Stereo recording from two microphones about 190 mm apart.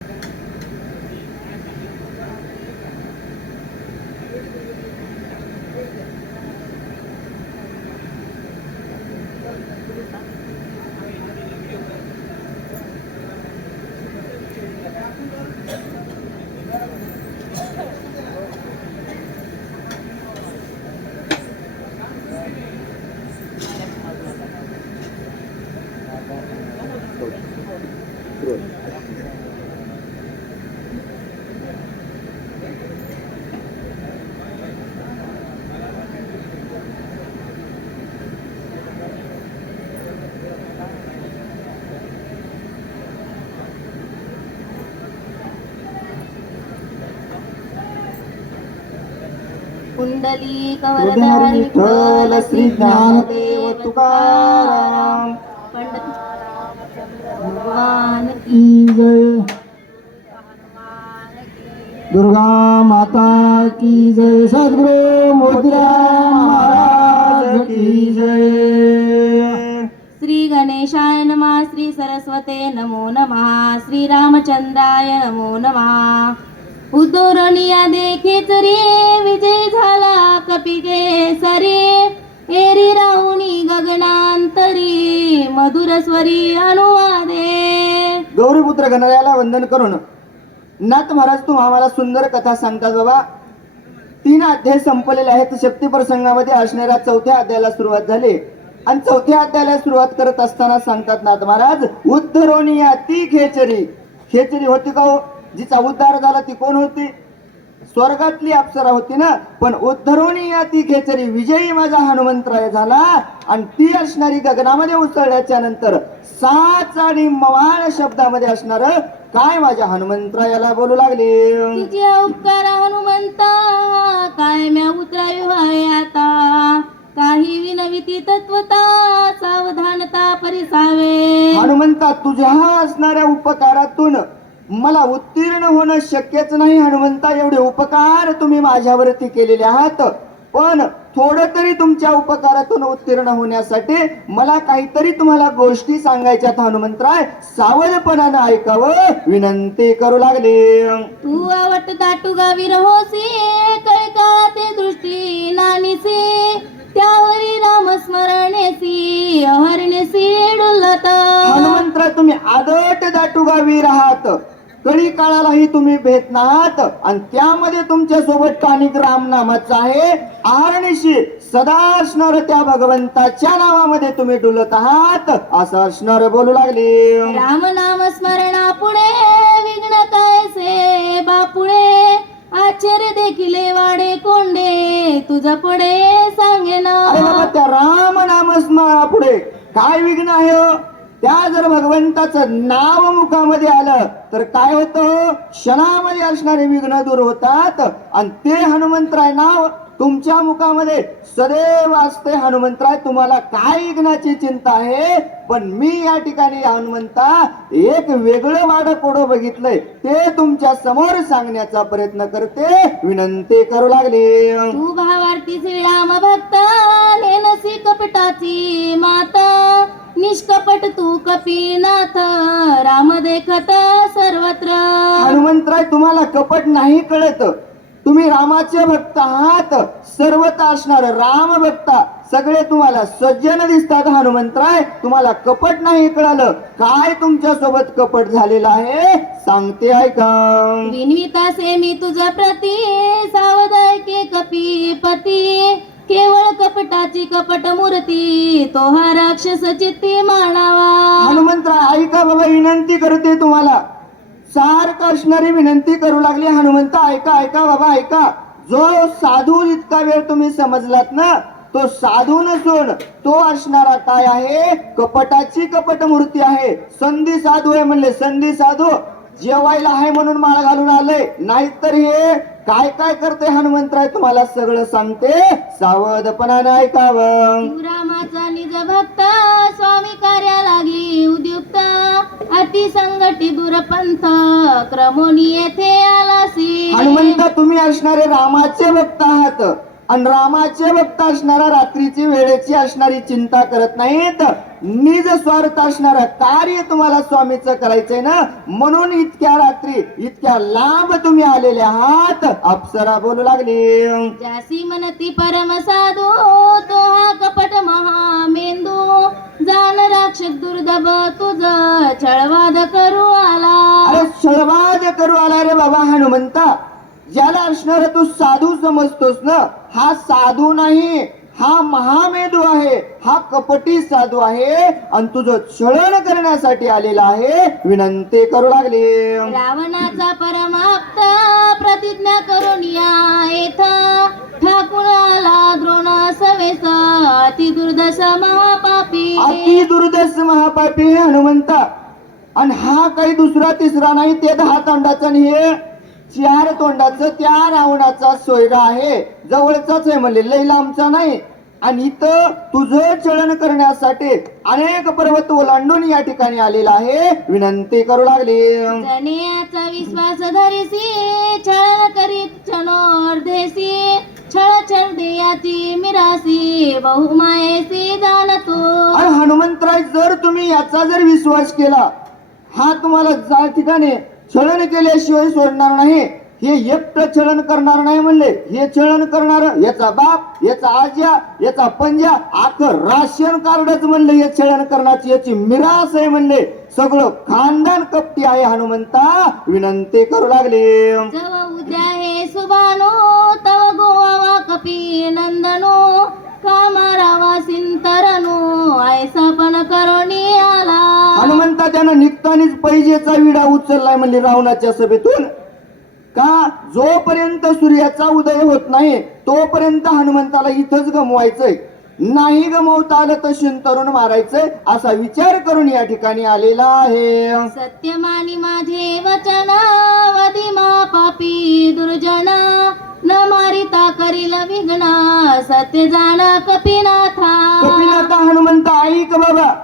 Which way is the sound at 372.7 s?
35° left (ahead or behind).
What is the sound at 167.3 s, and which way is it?
Speech, 35° left (ahead or behind).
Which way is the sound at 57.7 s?
35° left (ahead or behind).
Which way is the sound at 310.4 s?
30° left (ahead or behind).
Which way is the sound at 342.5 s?
35° left (ahead or behind).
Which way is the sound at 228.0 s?
35° left (ahead or behind).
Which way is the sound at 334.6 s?
35° left (ahead or behind).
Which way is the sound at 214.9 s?
35° left (ahead or behind).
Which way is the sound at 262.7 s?
35° left (ahead or behind).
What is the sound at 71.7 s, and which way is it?
Music, 30° left (ahead or behind).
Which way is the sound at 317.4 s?
35° left (ahead or behind).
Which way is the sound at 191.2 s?
35° left (ahead or behind).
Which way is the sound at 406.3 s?
35° left (ahead or behind).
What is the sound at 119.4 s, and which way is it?
Speech, 35° left (ahead or behind).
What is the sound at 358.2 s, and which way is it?
Child singing, 35° left (ahead or behind).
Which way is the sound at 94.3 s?
35° left (ahead or behind).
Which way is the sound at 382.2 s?
35° left (ahead or behind).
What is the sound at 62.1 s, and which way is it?
Mantra, 35° left (ahead or behind).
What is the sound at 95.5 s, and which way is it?
A man's voice, 35° left (ahead or behind).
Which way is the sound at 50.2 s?
30° left (ahead or behind).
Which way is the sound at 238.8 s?
35° left (ahead or behind).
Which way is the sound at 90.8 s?
35° left (ahead or behind).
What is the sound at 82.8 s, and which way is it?
Child singing, 35° left (ahead or behind).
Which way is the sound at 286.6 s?
30° left (ahead or behind).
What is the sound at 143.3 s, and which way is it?
Speech, 35° left (ahead or behind).